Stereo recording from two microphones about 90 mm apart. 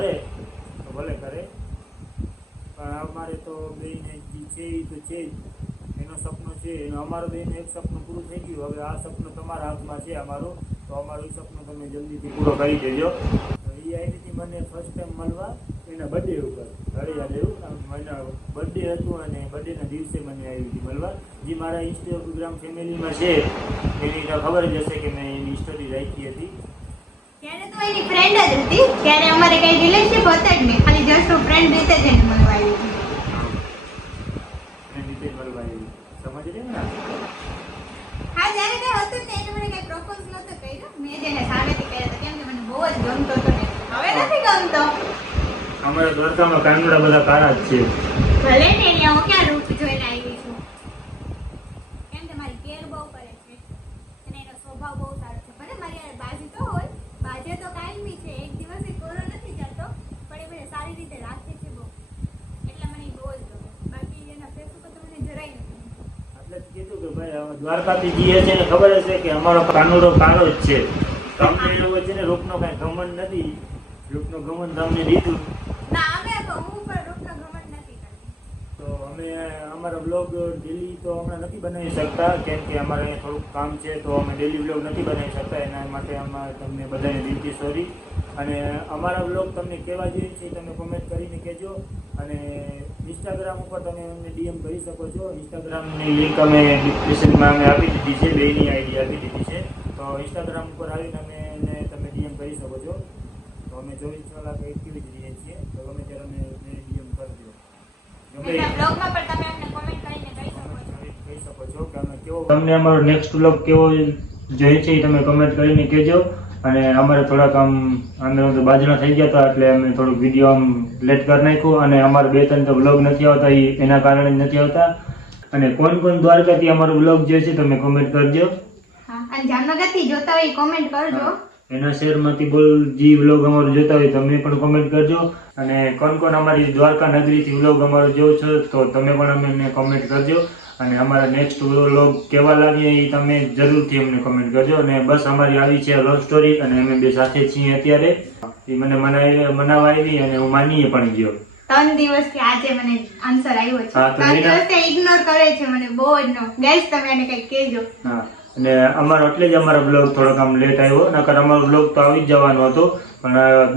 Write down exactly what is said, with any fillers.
તો ભલે કરે, પણ અમારે તો બેને જે છે એ તો છે જ, એનો સપનું છે. અમારો બેનું એક સપનું પૂરું થઈ ગયું, હવે આ સપનું તમારા હાથમાં છે અમારું, તો અમારું એ સપનું તમે જલ્દીથી પૂરો કરી દેજો. એ આવી હતી મને ફર્સ્ટ ટાઈમ મળવા એના બર્થડે ઉપર, ઘરે યાદ એવું મને બર્થડે હતું અને બર્થડેના દિવસે મને આવી હતી મળવા. જે મારા ઇન્સ્ટાગ્રામ ફેમિલીમાં છે એની ખબર જ હશે કે મેં એની સ્ટોરી રાખી હતી. ત્યારે તો એની ફ્રેન્ડ જ હતી, ત્યારે અમારે કઈ રિલેશનશિપ હતા જ નહીં, ખાલી જસ્ટ ફ્રેન્ડ રીતે જ એને મળવા આવી હતી. ફ્રેન્ડ રીતે મળવા આવી, સમજ રહી ને? હા, જ્યારે કઈ હતું ને એને મને કઈ પ્રપોઝ નતો કર્યો, મેં જ એને સામેથી કર્યો હતો, કેમ કે મને બહુ જ ગમતો હતો ને. હવે નથી ગમતો. અમારા દ્વારકામાં કાનુડા બધા કારા જ છે. ભલે ને એની હું ક્યાં રૂપ જોઈને આવી છું, કેમ કે મારી કેર બહુ કરે છે અને એનો સ્વભાવ બહુ સારો છે. ભલે મારી યાર બાજી તો હોય, બાજે તો કાયમી છે, એક દિવસ એ કોરો નથી જતો, પણ એ મને સારી રીતે રાખે છે બહુ, એટલે મને બહુ જ ગમે. બાકી એના ફેસ ઉપર તો મને જરાય નથી. એટલે જ કીધું કે ભાઈ દ્વારકાથી જીએ છે ને ખબર હશે કે અમારો કાનુડો કાળો જ છે. તમને એવો છે ને રૂપનો કાંઈ ઘમંડ નથી, રૂપનો ઘમંડ તમને દીધું ના, અમે તો હું પણ રૂપનો ઘમંડ નથી કરતી. તો અમે અમારો બ્લોગ ડેલી તો હમણાં નથી બનાવી શકતા, કેમ કે અમારે થોડુંક કામ છે, તો અમે ડેલી બ્લોગ નથી બનાવી શકતા. એના માટે અમારે તમને બધાને દિલથી સોરી. અને અમારા બ્લોગ તમને કેવા જોઈએ છે તમે કોમેન્ટ કરીને કહેજો. અને ઇન્સ્ટાગ્રામ ઉપર તમે અમને ડીએમ કરી શકો છો. ઇન્સ્ટાગ્રામની લિંક અમે ડિસ્ક્રિપ્શનમાં અમે આપી દીધી છે, બેની આઈડી આપી દીધી છે, તો ઇન્સ્ટાગ્રામ ઉપર આવીને અમે એને તમે ડીએમ કરી શકો છો. તો અમે ચોવીસ કલાક એક્ટિવ જ રહીએ છીએ, તો ગમે ત્યારે અમે ડીએમ કરજો. બ્લોગમાં પણ તમે અમને કોમેન્ટ કરીને કહી શકો છો કહી શકો છો કે અમે કેવો તમને અમારો નેક્સ્ટ બ્લોગ કેવો જોઈએ છે એ તમે કમેન્ટ કરીને કહેજો. અને અમારે થોડાક આમ અંદર તો બાજુના થઈ ગયા હતા, એટલે અમે થોડુંક વિડીયો આમ લેટ કરી નાખ્યું. અને અમારે બે ત્રણ તો બ્લોગ નથી આવતા, એ એના કારણે જ નથી આવતા. અને કોણ કોણ દ્વારકાથી અમારો બ્લોગ જોઈએ છે તમે કોમેન્ટ કરજો. અને જામનગરથી જોતા હોય કોમેન્ટ કરજો. એના શહેરમાંથી બોલ જી વ્લોગ અમારો જોતા હોય તમે પણ કોમેન્ટ કરજો. અને કોણ કોણ અમારી દ્વારકા નગરીથી વ્લોગ અમારો જોવો છો તો તમે પણ અમને કોમેન્ટ કરજો. અને અમારા નેક્સ્ટ વ્લોગ કેવા લાગે એ તમે જરૂરથી અમને કોમેન્ટ કરજો. અને બસ અમારી આવી છે લવ સ્ટોરી, અને અમે બે સાથે છીએ અત્યારે. એ મને મનાવી મનાવવા આવી અને હું માનીએ પણ ગયો. ત્રણ દિવસથી આજે મને આન્સર આવ્યો છે. ત્રણ દિવસથી ઇગ્નોર કરે છે મને બહુ જ. નો ગાઈસ તમે એને કંઈક કહેજો. હા, અને અમારો એટલે જ અમારો બ્લોગ થોડોક આમ લેટ આવ્યો, નકર અમારો બ્લોગ તો આવી જ જવાનો હતો, પણ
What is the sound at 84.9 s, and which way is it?
A man's voice, 5° right (ahead or behind).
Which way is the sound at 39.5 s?
20° left (ahead or behind).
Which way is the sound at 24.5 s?
20° right (ahead or behind).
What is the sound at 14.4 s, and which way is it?
Speech, 20° right (ahead or behind).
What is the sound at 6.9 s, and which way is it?
Speech, 15° right (ahead or behind).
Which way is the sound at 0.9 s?
20° right (ahead or behind).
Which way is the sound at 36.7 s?
Centre (ahead or behind).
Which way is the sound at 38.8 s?
10° left (ahead or behind).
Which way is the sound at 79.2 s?
25° right (ahead or behind).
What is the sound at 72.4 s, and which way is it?
A man's voice, 15° right (ahead or behind).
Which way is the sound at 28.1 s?
5° left (ahead or behind).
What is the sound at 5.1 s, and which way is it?
Speech, 25° right (ahead or behind).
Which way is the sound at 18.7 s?
25° right (ahead or behind).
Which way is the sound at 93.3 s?
25° right (ahead or behind).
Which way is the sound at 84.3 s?
20° right (ahead or behind).